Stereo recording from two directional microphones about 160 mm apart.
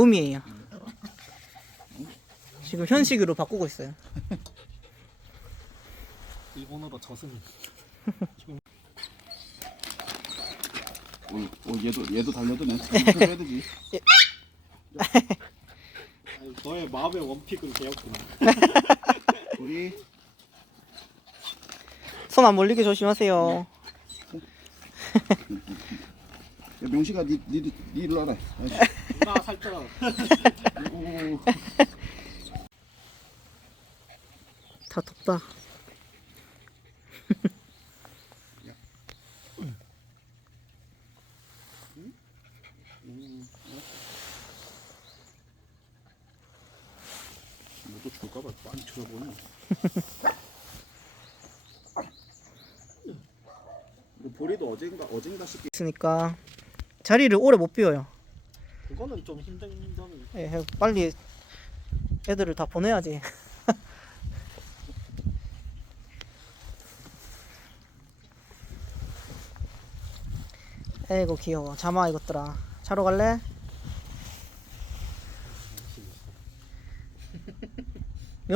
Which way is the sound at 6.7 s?
15° right (ahead or behind).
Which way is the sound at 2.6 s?
10° right (ahead or behind).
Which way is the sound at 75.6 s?
35° right (ahead or behind).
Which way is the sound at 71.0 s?
5° right (ahead or behind).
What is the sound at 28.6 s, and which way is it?
Speech, 10° right (ahead or behind).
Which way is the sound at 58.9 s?
Centre (ahead or behind).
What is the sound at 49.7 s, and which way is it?
Dog, 10° right (ahead or behind).